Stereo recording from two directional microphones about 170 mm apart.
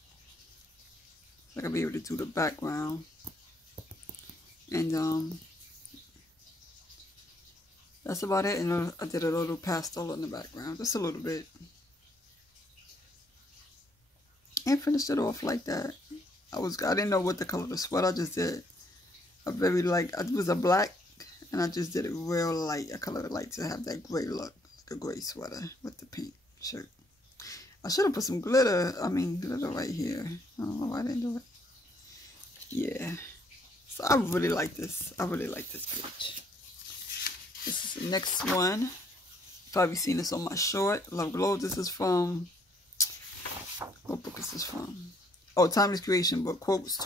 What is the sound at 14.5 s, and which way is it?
Speech, 15° left (ahead or behind).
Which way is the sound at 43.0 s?
20° left (ahead or behind).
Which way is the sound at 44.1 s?
15° left (ahead or behind).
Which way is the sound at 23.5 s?
20° left (ahead or behind).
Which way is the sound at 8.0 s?
15° left (ahead or behind).